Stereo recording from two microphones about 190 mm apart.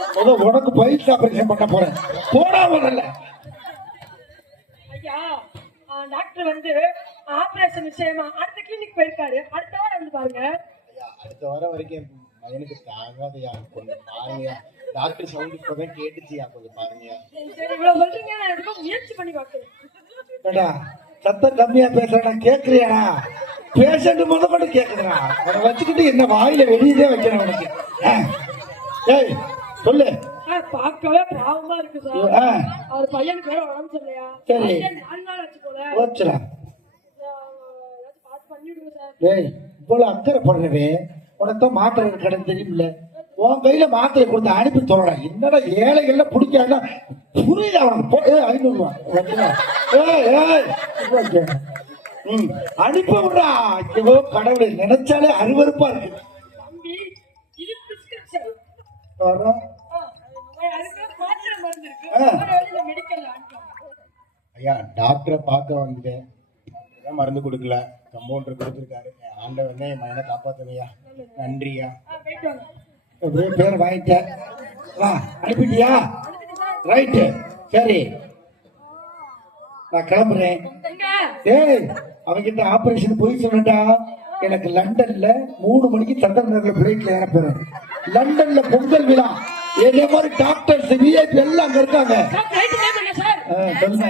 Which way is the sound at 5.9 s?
40° right (ahead or behind).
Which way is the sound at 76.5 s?
45° right (ahead or behind).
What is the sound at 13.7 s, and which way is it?
Speech, 55° right (ahead or behind).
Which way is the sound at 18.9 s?
35° right (ahead or behind).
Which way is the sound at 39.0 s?
35° right (ahead or behind).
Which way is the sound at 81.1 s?
40° right (ahead or behind).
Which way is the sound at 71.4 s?
40° right (ahead or behind).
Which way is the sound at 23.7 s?
40° right (ahead or behind).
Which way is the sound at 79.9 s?
40° right (ahead or behind).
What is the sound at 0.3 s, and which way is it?
A man's voice, 40° right (ahead or behind).